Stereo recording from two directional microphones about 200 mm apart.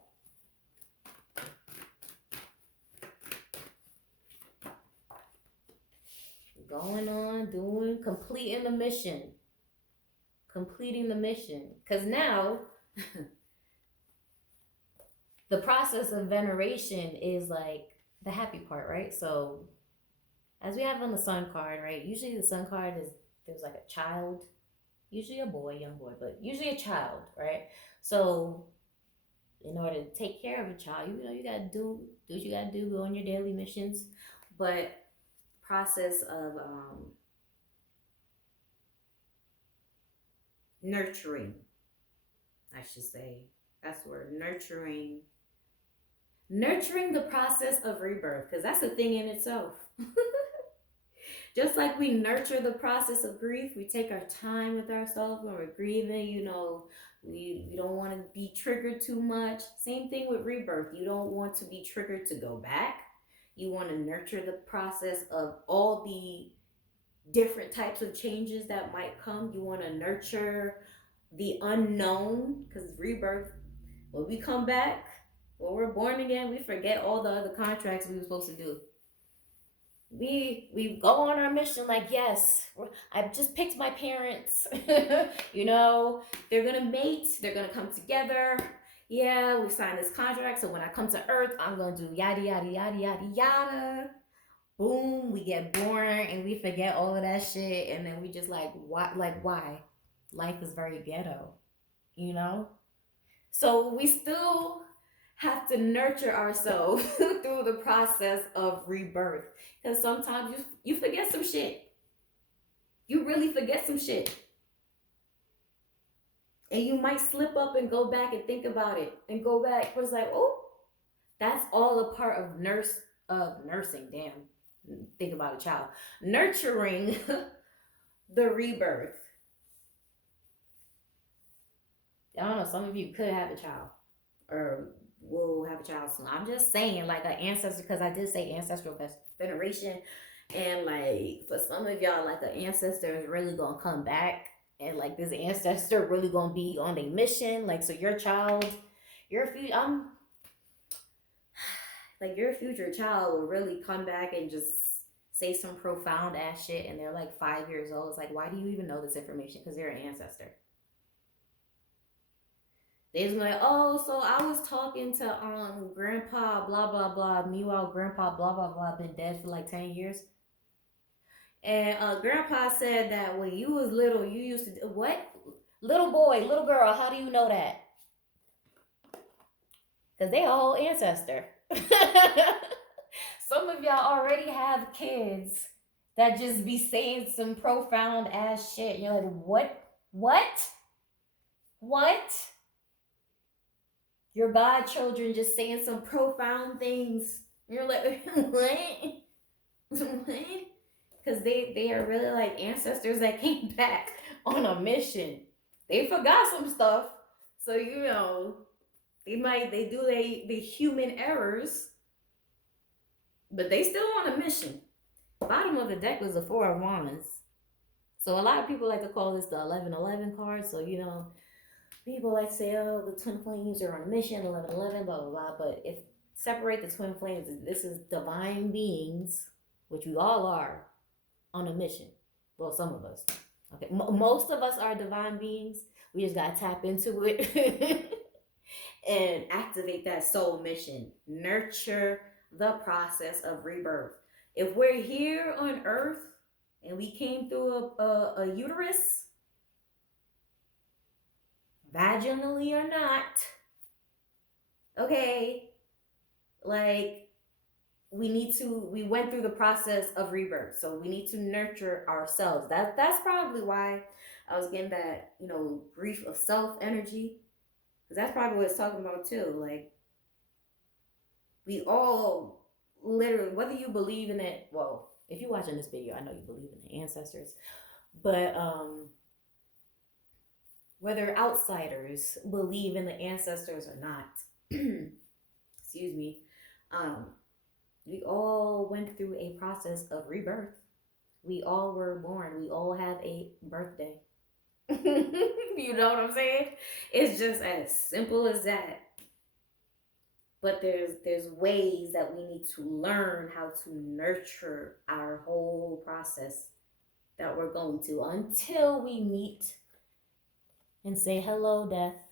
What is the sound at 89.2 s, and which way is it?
Speech, 50° left (ahead or behind).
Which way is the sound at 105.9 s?
45° left (ahead or behind).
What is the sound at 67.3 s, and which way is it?
Speech, 50° left (ahead or behind).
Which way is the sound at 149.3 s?
35° left (ahead or behind).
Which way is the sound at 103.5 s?
40° left (ahead or behind).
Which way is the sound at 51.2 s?
50° left (ahead or behind).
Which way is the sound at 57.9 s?
50° left (ahead or behind).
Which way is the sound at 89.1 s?
50° left (ahead or behind).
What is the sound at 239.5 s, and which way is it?
Speech, 50° left (ahead or behind).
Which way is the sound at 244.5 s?
50° left (ahead or behind).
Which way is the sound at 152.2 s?
55° left (ahead or behind).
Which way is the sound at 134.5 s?
50° left (ahead or behind).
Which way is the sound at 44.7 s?
50° left (ahead or behind).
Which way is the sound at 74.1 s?
50° left (ahead or behind).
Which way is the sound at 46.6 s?
55° left (ahead or behind).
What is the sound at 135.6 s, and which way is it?
A woman's voice, 50° left (ahead or behind).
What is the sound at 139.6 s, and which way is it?
A woman's voice, 55° left (ahead or behind).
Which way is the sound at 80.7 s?
35° left (ahead or behind).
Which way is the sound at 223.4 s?
40° left (ahead or behind).